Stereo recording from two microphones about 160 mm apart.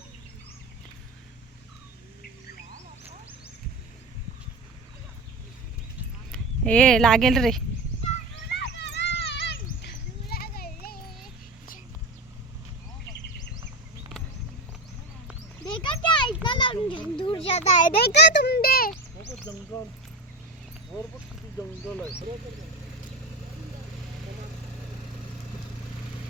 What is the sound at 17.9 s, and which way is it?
A child's voice, 85° left.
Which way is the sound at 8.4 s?
90° left.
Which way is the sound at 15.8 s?
30° left (ahead or behind).